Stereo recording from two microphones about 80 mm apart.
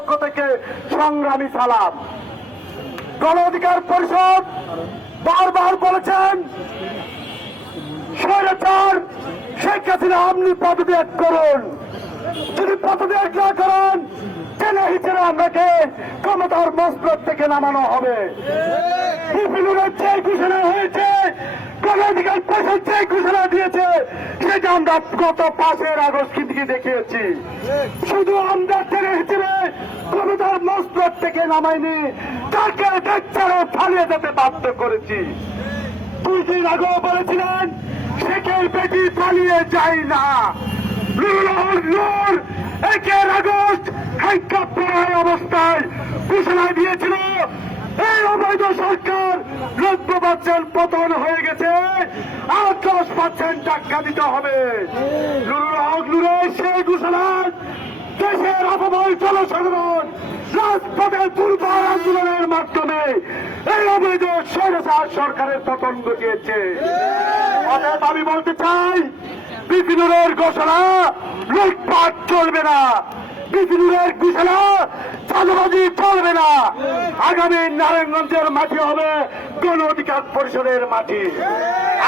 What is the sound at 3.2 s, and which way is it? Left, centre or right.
A man's voice, centre.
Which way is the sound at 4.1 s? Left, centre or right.
Centre.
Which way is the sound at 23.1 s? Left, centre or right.
Right.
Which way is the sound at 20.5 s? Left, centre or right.
Right.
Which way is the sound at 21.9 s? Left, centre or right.
Centre.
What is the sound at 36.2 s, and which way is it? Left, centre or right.
A man's voice, right.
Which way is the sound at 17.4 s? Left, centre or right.
Centre.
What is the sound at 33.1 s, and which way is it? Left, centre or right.
A man's voice, centre.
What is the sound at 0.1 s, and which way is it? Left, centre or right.
A man's voice, centre.